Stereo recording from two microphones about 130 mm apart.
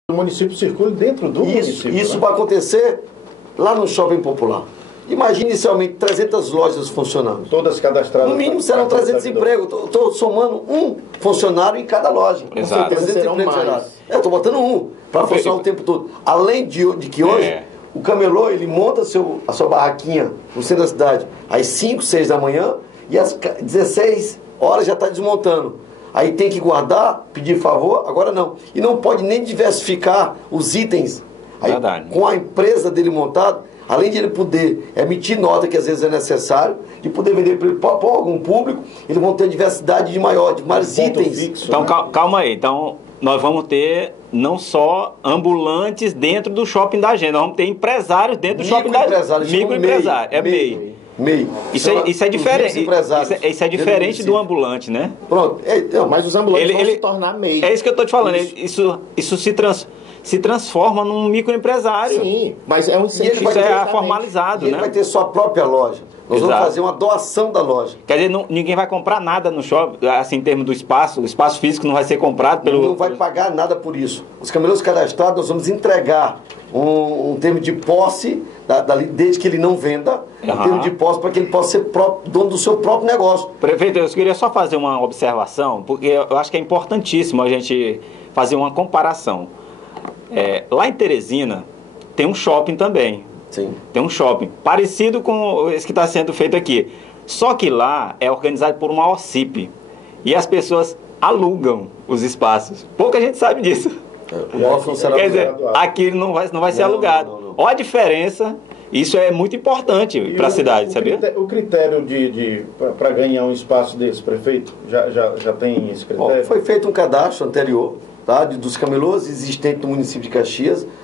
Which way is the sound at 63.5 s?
10° right (ahead or behind).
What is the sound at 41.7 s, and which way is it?
Speech, centre (ahead or behind).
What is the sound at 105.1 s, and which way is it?
A man's voice, centre (ahead or behind).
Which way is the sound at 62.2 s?
15° right (ahead or behind).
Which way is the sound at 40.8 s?
25° left (ahead or behind).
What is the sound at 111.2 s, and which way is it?
Speech, 25° left (ahead or behind).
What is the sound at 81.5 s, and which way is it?
A man's voice, centre (ahead or behind).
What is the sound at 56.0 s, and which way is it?
Speech, 20° right (ahead or behind).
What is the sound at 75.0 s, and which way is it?
Speech, 25° left (ahead or behind).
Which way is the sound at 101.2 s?
Centre (ahead or behind).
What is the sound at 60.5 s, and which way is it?
Speech, centre (ahead or behind).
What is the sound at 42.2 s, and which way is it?
Speech, 15° left (ahead or behind).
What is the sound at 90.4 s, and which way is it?
A man's voice, 5° right (ahead or behind).